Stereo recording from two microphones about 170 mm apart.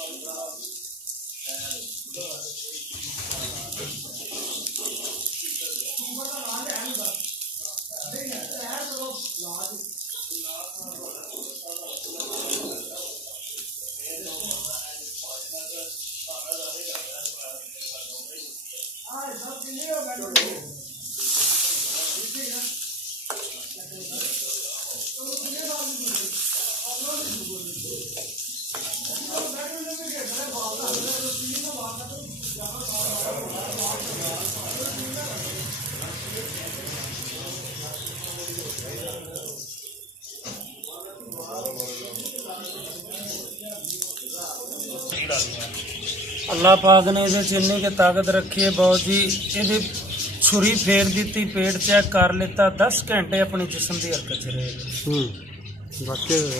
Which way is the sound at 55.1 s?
15° left (ahead or behind).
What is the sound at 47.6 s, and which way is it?
Speech, 15° right (ahead or behind).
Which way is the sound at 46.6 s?
20° right (ahead or behind).